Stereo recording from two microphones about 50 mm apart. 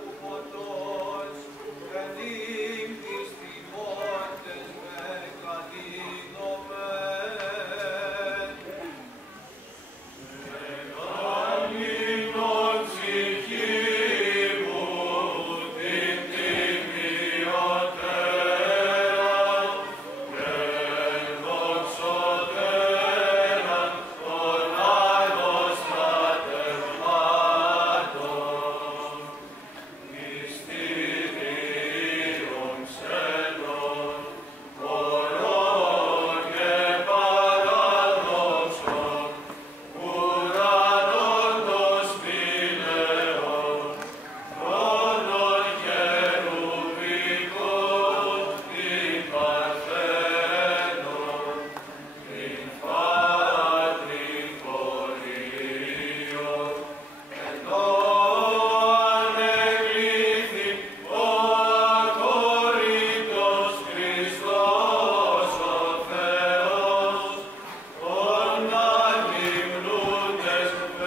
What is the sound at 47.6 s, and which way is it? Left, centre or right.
Chant, left.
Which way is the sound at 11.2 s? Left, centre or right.
Left.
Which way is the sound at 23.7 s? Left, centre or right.
Left.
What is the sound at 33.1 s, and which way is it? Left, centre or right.
Mantra, left.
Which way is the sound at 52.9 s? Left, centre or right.
Left.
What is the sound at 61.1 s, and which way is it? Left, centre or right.
Chant, left.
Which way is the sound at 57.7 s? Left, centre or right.
Left.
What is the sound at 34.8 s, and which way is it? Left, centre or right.
Choir, left.